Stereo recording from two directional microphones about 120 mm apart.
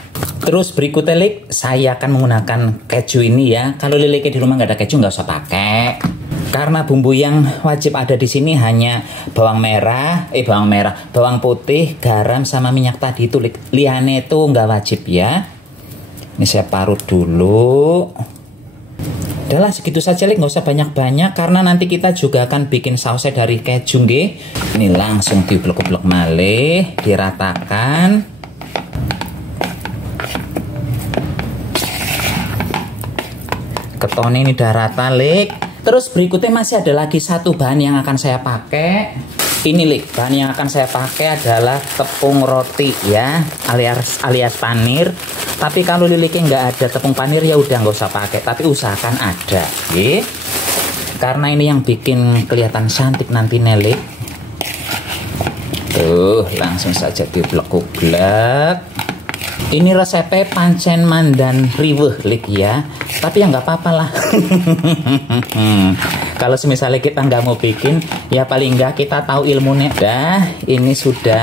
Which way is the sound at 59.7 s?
35° left (ahead or behind).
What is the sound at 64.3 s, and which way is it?
Speech, 30° left (ahead or behind).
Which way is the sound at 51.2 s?
35° left (ahead or behind).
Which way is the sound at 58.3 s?
40° left (ahead or behind).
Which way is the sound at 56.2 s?
40° left (ahead or behind).